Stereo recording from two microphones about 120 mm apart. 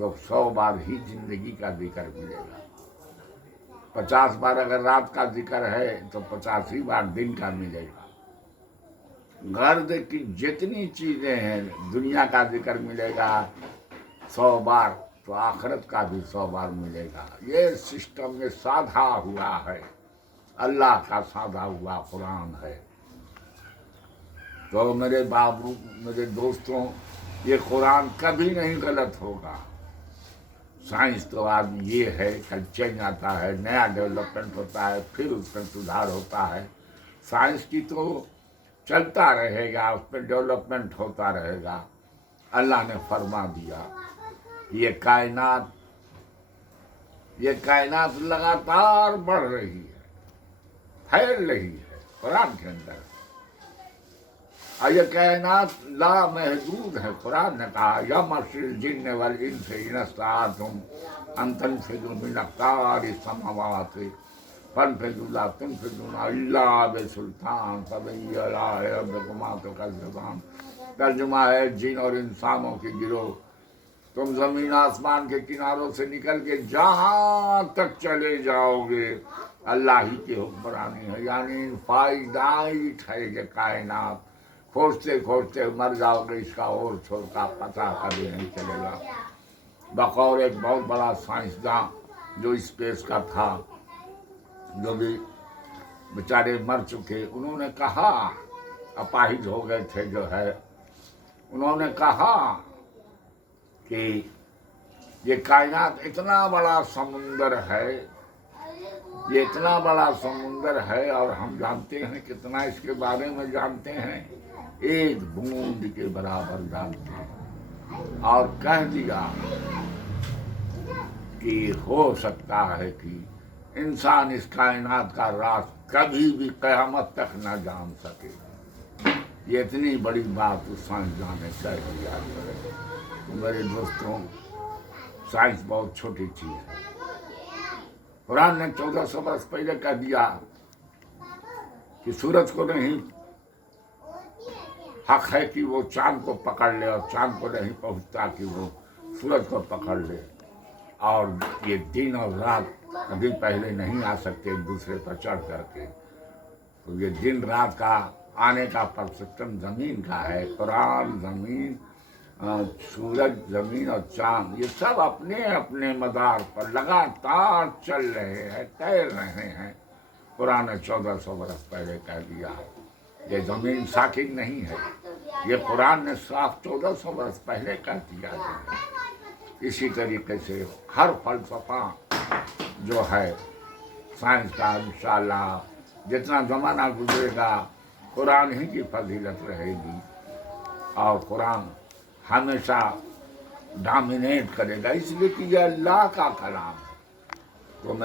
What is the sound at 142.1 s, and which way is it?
Speech, 20° right (ahead or behind).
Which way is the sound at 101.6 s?
25° right (ahead or behind).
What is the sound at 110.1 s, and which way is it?
Speech, 25° right (ahead or behind).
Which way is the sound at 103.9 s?
20° right (ahead or behind).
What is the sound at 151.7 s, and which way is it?
Speech, 20° right (ahead or behind).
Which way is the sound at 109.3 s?
25° right (ahead or behind).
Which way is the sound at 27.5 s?
20° right (ahead or behind).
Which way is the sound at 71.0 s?
25° right (ahead or behind).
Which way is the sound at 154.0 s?
20° right (ahead or behind).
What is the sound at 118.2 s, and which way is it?
Speech, 20° right (ahead or behind).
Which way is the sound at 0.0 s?
25° right (ahead or behind).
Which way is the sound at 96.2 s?
25° right (ahead or behind).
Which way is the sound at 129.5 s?
25° right (ahead or behind).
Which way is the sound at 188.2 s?
20° right (ahead or behind).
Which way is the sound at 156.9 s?
20° right (ahead or behind).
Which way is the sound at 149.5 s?
20° right (ahead or behind).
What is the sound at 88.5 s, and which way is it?
Speech, 25° right (ahead or behind).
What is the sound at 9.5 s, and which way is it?
A man's voice, 25° right (ahead or behind).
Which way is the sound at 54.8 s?
30° right (ahead or behind).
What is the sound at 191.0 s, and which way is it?
A man's voice, 20° right (ahead or behind).